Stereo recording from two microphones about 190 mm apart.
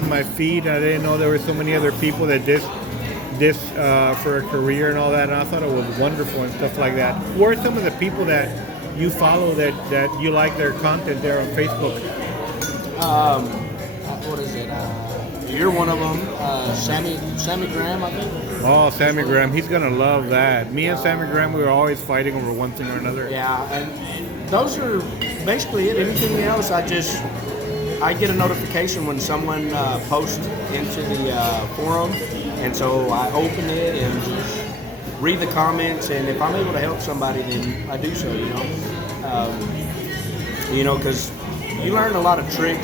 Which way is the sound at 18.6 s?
65° right (ahead or behind).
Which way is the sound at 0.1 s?
65° right (ahead or behind).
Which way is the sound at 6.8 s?
60° right (ahead or behind).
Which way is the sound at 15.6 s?
20° right (ahead or behind).